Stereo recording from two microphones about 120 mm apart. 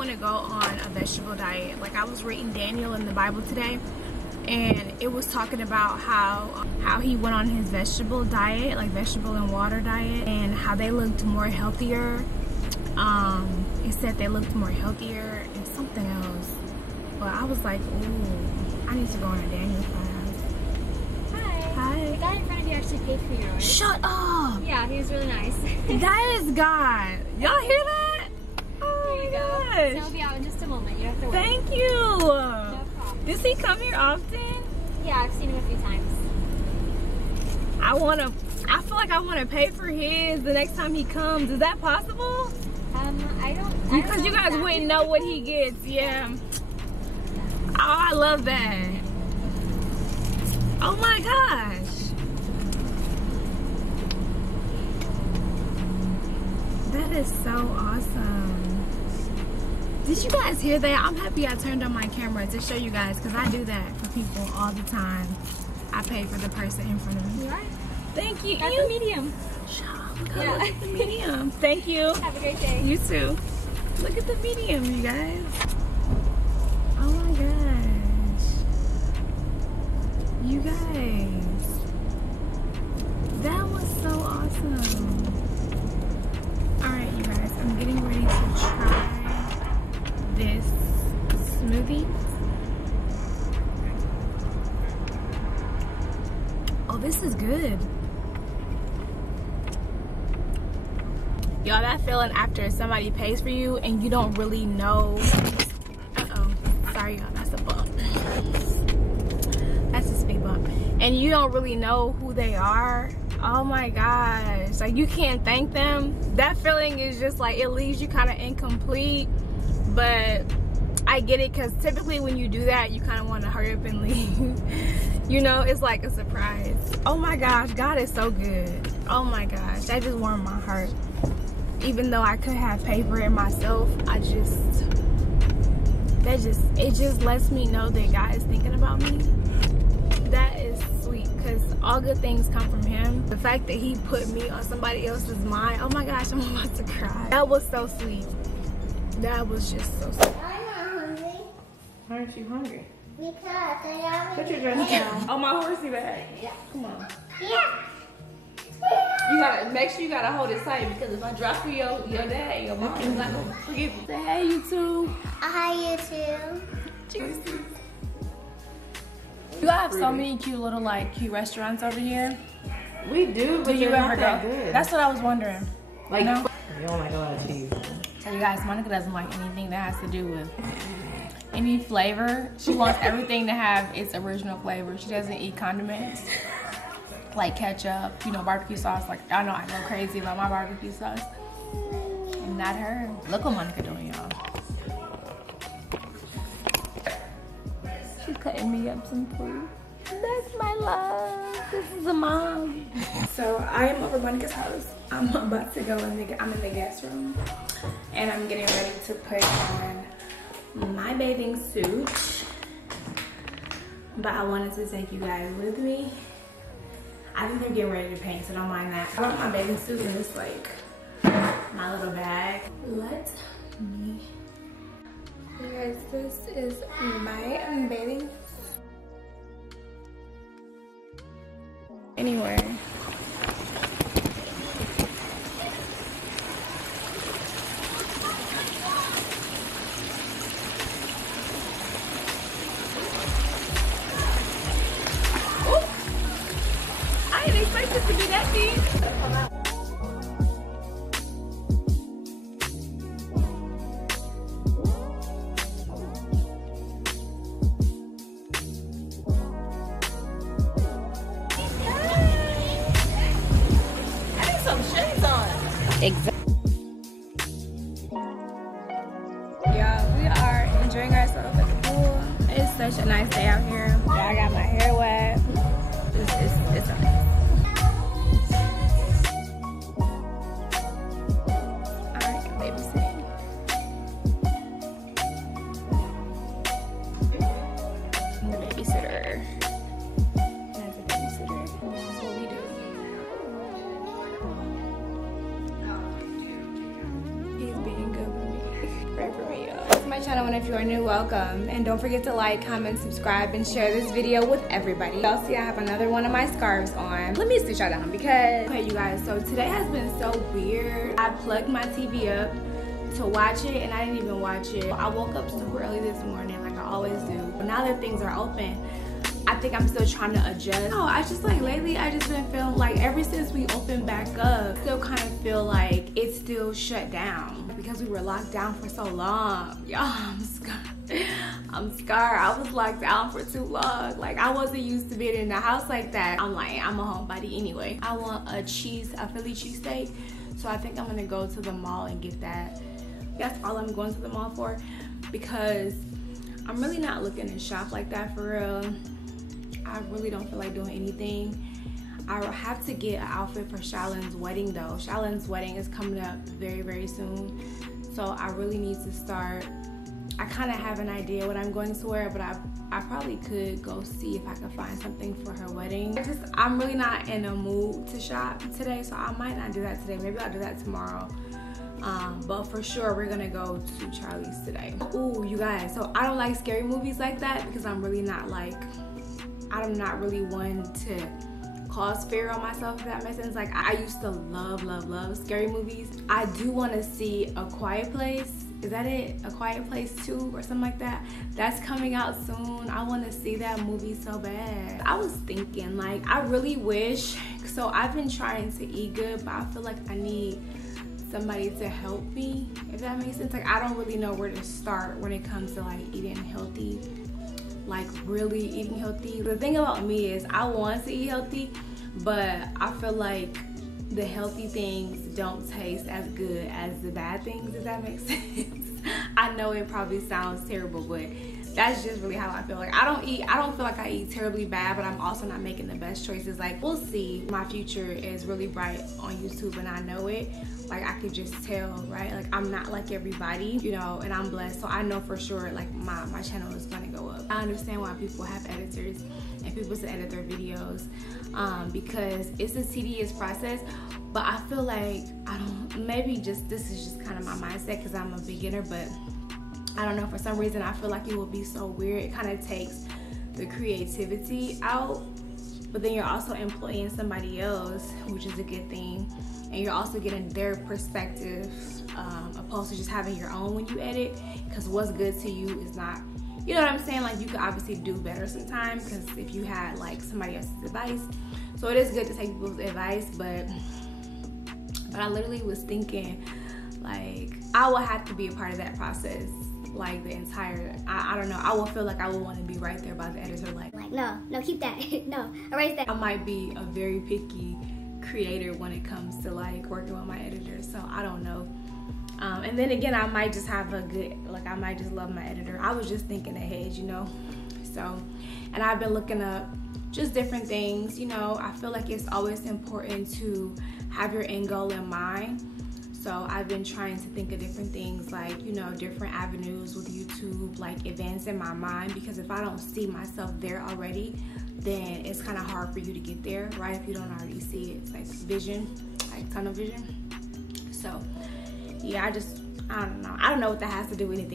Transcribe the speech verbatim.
I want to go on a vegetable diet. Like, I was reading Daniel in the Bible today, and it was talking about how how he went on his vegetable diet, like vegetable and water diet, and how they looked more healthier. Um, it said they looked more healthier and something else. But I was like, ooh, I need to go on a Daniel fast. Hi. Hi. The guy in front of you actually paid for yours. Shut up. Yeah, he was really nice. That is God. Y'all hear that? There you go. So he'll be out in just a moment. You don't have to wait. Thank you. No problem. Does he come here often? Yeah, I've seen him a few times. I want to, I feel like I want to pay for his the next time he comes. Is that possible? Um, I don't. Because you guys wouldn't know what he gets. Yeah. Oh, I love that. Oh my gosh. That is so awesome. Did you guys hear that? I'm happy I turned on my camera to show you guys, because I do that for people all the time. I pay for the person in front of me. You are? Thank you. That's a medium. Look yeah. Look at the medium. Thank you. Have a great day. You too. Look at the medium, you guys. Oh my gosh. You guys. That was so awesome. Alright, you guys. I'm getting ready to try this smoothie. Oh, this is good. Y'all, that feeling after somebody pays for you and you don't really know. Uh-oh. Sorry, y'all. That's a bump. That's a speed bump. And you don't really know who they are. Oh my gosh. Like, you can't thank them. That feeling is just like, it leaves you kind of incomplete. But I get it, because typically when you do that, you kind of want to hurry up and leave. You know, it's like a surprise. Oh my gosh, God is so good. Oh my gosh, that just warmed my heart. Even though I could have paid for it myself, I just, that just, it just lets me know that God is thinking about me. That is sweet, because all good things come from Him. The fact that He put me on somebody else's mind, oh my gosh, I'm about to cry. That was so sweet. That was just so sweet. I'm not hungry. Why aren't you hungry? Because I already... Put your dress down. Oh, my horsey bag. Yeah. Come on. Yeah. You gotta make sure you gotta hold it tight, because if I drop you, your, your dad, your mom is not gonna forgive you. Say hey, YouTube. Hi, YouTube. Jesus. You have so many cute little like cute restaurants over here. We do, but do you ever go? That good. That's what I was wondering. Like, you know? You don't like a lot of cheese. Tell you guys, Monica doesn't like anything that has to do with any flavor. She wants everything to have its original flavor. She doesn't eat condiments like ketchup, you know, barbecue sauce. Like, I know I go crazy about my barbecue sauce. And not her. Look what Monica doing, y'all. She's cutting me up some food. That's my love. This is a mom. So I am over Monica's house. I'm about to go in the, I'm in the guest room. And I'm getting ready to put on my bathing suit. But I wanted to take you guys with me. I think they're getting ready to paint, so don't mind that. I want my bathing suit in this, like, my little bag. Let me... You guys, this is my bathing suit. Anyway. To do that thing. I need some shades on. Exactly. Yeah, we are enjoying ourselves at the pool. It's such a nice day out here. Yeah, I got my hair wet. It's, it's, it's a mess. Alright, babysitting. I'm the babysitter. As a babysitter, that's what we do. He's being good with me. Pray for me, y'all. To my channel, and if you are new, welcome. And don't forget to like, comment, subscribe, and share this video with everybody. Y'all see I have another one of my scarves on. Let me sit y'all down because, okay you guys, so today has been so weird. I plugged my T V up to watch it and I didn't even watch it. I woke up super early this morning like I always do. But now that things are open, I think I'm still trying to adjust. No, I just like lately I just been feeling like ever since we opened back up, still kind of feel like it's still shut down because we were locked down for so long. Y'all, I'm scarred. I'm scarred. I was locked down for too long. Like I wasn't used to being in the house like that. I'm like, I'm a homebody anyway. I want a cheese, a Philly cheesesteak. So I think I'm gonna go to the mall and get that. That's all I'm going to the mall for because I'm really not looking to shop like that for real. I really don't feel like doing anything. I have to get an outfit for Shallon's wedding though. Shallon's wedding is coming up very, very soon. So I really need to start. I kind of have an idea what I'm going to wear, but I, I probably could go see if I can find something for her wedding. I just, I'm really not in a mood to shop today, so I might not do that today. Maybe I'll do that tomorrow. Um, but for sure, we're gonna go to Charlie's today. Ooh, you guys, so I don't like scary movies like that because I'm really not like, I'm not really one to cause fear on myself, if that makes sense. Like I used to love, love, love scary movies. I do want to see A Quiet Place. Is that it? A Quiet Place two or something like that? That's coming out soon. I want to see that movie so bad. I was thinking like, I really wish, so I've been trying to eat good, but I feel like I need somebody to help me, if that makes sense. Like I don't really know where to start when it comes to like eating healthy. Like really eating healthy. The thing about me is I want to eat healthy, but I feel like the healthy things don't taste as good as the bad things, if that makes sense. I know it probably sounds terrible, but that's just really how I feel. Like I don't eat, I don't feel like I eat terribly bad, but I'm also not making the best choices. Like we'll see. My future is really bright on YouTube and I know it. Like I could just tell, right? Like I'm not like everybody, you know, and I'm blessed. So I know for sure like my, my channel is gonna go up. I understand why people have editors and people to edit their videos um, because it's a tedious process. But I feel like, I don't, maybe just, this is just kind of my mindset because I'm a beginner, but I don't know, for some reason I feel like it will be so weird. It kind of takes the creativity out, but then you're also employing somebody else, which is a good thing. And you're also getting their perspective um, opposed to just having your own when you edit, because what's good to you is not, you know what I'm saying? Like you could obviously do better sometimes because if you had like somebody else's advice. So it is good to take people's advice, but, but I literally was thinking like I will have to be a part of that process. Like the entire, I, I don't know, I will feel like I will want to be right there by the editor like, like no, no, keep that, no, erase that. I might be a very picky creator when it comes to like working with my editor, so I don't know. Um, and then again, I might just have a good, like I might just love my editor. I was just thinking ahead, you know. So, and I've been looking up just different things, you know. I feel like it's always important to have your end goal in mind. So I've been trying to think of different things like, you know, different avenues with YouTube, like events in my mind, because if I don't see myself there already, then it's kind of hard for you to get there, right? If you don't already see it, it's like vision, like tunnel vision. So yeah, I just, I don't know. I don't know what that has to do with anything.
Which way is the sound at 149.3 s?
5° right (ahead or behind).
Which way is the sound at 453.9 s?
Centre (ahead or behind).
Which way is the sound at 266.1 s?
20° right (ahead or behind).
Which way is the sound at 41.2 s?
25° right (ahead or behind).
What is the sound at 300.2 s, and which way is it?
A woman's voice, 10° left (ahead or behind).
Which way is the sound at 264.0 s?
20° right (ahead or behind).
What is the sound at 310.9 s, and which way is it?
Speech, centre (ahead or behind).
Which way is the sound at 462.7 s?
Centre (ahead or behind).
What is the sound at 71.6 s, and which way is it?
Speech, 20° right (ahead or behind).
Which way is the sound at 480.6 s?
Centre (ahead or behind).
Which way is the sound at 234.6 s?
25° right (ahead or behind).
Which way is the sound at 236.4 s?
25° left (ahead or behind).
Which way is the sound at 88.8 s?
25° left (ahead or behind).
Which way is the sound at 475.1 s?
Centre (ahead or behind).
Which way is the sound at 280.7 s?
Centre (ahead or behind).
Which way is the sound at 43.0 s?
25° right (ahead or behind).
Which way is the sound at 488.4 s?
5° left (ahead or behind).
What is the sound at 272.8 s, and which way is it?
Music, 15° left (ahead or behind).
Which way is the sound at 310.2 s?
Centre (ahead or behind).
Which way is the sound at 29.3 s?
25° right (ahead or behind).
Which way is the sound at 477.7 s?
Centre (ahead or behind).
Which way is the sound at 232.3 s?
15° left (ahead or behind).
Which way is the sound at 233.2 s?
15° left (ahead or behind).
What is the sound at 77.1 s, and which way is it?
Music, 25° left (ahead or behind).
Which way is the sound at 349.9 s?
Centre (ahead or behind).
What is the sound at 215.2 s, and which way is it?
A woman's voice, 15° left (ahead or behind).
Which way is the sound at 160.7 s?
25° right (ahead or behind).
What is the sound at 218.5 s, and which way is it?
A woman's voice, 15° left (ahead or behind).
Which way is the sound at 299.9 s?
Centre (ahead or behind).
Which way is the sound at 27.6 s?
5° left (ahead or behind).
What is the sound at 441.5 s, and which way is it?
A woman's voice, centre (ahead or behind).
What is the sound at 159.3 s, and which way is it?
Speech, centre (ahead or behind).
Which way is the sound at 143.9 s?
Centre (ahead or behind).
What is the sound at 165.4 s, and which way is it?
Speech, 5° left (ahead or behind).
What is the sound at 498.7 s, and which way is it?
A woman's voice, 5° left (ahead or behind).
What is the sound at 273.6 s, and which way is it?
Music, 25° left (ahead or behind).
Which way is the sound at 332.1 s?
Centre (ahead or behind).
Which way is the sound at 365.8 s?
Centre (ahead or behind).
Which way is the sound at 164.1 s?
10° left (ahead or behind).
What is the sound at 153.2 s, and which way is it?
A child's voice, 15° right (ahead or behind).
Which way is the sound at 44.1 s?
15° right (ahead or behind).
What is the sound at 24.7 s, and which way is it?
Vehicle, 20° right (ahead or behind).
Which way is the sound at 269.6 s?
10° left (ahead or behind).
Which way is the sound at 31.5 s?
15° right (ahead or behind).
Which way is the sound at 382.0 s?
5° left (ahead or behind).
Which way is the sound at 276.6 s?
20° left (ahead or behind).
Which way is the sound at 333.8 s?
Centre (ahead or behind).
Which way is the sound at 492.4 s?
5° left (ahead or behind).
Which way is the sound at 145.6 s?
15° right (ahead or behind).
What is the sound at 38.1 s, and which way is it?
Speech, 20° right (ahead or behind).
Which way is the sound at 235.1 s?
25° left (ahead or behind).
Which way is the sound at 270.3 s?
Centre (ahead or behind).